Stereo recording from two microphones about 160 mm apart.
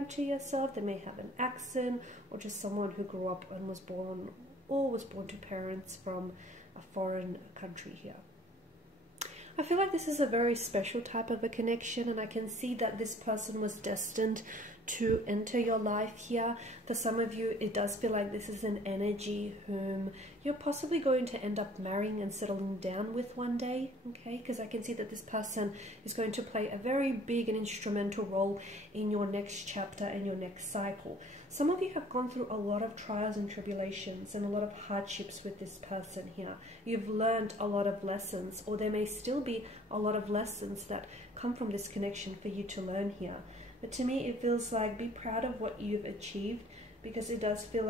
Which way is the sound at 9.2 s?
45° right (ahead or behind).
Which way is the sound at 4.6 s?
45° right (ahead or behind).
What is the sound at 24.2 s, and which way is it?
A woman's voice, 45° right (ahead or behind).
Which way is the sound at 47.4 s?
45° right (ahead or behind).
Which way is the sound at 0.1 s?
45° right (ahead or behind).